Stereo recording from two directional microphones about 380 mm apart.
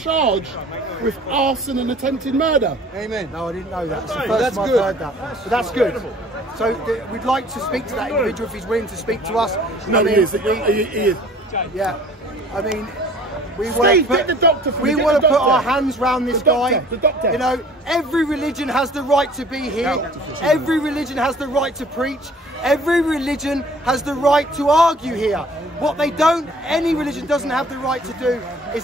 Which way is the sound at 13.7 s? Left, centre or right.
Right.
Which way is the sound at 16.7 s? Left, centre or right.
Right.